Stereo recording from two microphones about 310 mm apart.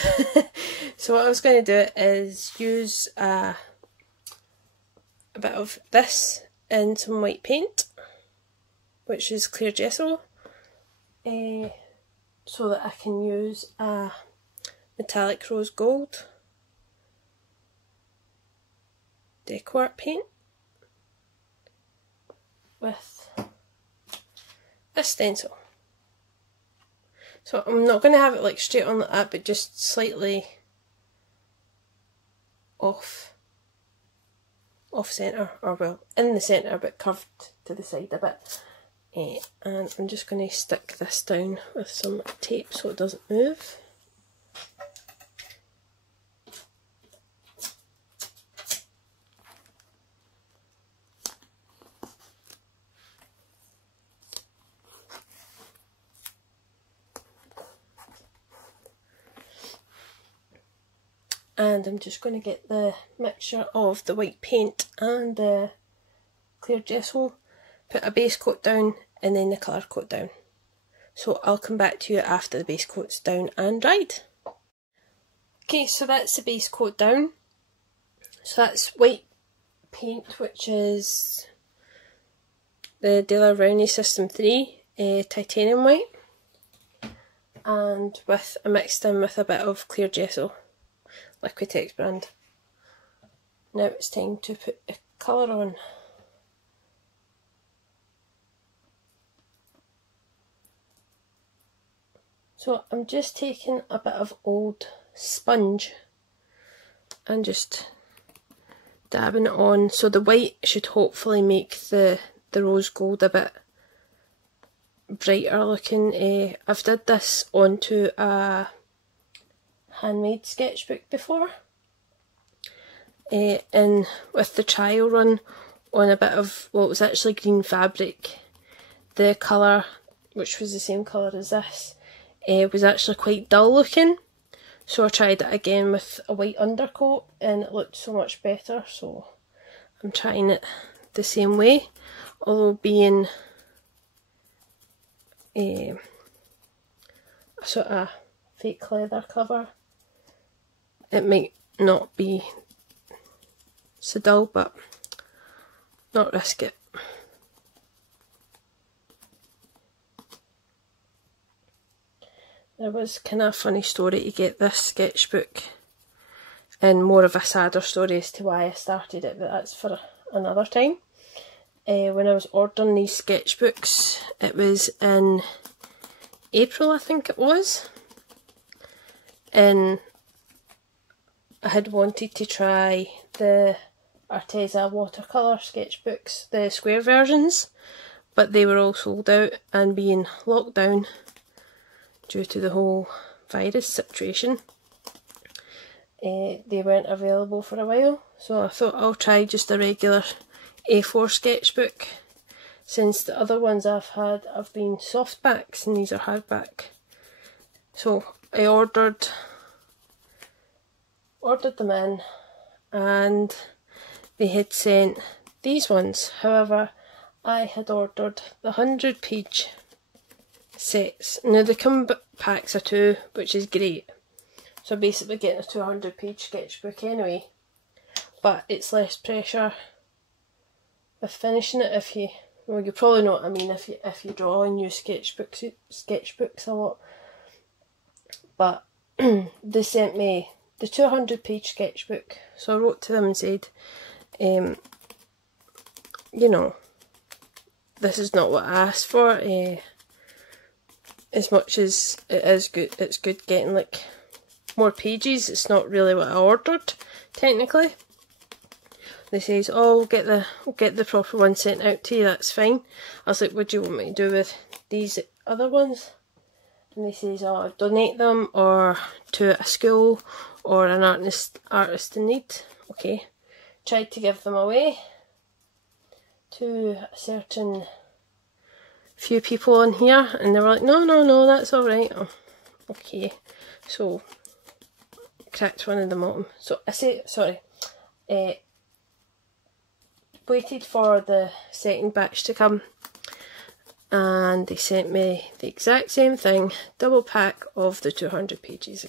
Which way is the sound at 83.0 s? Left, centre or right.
Right.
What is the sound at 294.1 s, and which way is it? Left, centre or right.
Speech, right.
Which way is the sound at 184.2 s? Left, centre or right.
Right.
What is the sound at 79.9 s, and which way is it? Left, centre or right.
Speech, right.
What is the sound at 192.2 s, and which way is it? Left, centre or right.
Speech, right.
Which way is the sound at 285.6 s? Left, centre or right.
Right.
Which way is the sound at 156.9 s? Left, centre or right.
Right.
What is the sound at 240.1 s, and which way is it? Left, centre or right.
Speech, centre.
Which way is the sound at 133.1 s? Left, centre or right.
Right.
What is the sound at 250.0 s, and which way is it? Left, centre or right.
Wheeze, centre.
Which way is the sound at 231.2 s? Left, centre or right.
Right.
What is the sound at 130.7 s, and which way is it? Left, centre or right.
Speech, right.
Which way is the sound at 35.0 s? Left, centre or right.
Right.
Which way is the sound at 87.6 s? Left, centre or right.
Right.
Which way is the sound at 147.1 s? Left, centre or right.
Right.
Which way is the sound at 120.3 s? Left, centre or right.
Right.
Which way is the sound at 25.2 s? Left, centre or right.
Right.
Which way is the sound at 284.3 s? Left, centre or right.
Centre.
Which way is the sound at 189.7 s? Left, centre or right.
Right.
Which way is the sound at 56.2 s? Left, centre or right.
Centre.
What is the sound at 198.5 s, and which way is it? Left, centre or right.
Speech, right.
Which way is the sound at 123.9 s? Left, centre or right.
Right.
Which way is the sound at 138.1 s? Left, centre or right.
Right.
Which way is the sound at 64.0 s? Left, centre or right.
Right.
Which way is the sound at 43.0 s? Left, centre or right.
Right.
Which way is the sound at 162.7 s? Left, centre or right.
Right.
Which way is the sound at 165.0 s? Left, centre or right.
Right.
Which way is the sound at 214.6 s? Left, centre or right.
Right.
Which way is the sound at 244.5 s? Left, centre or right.
Right.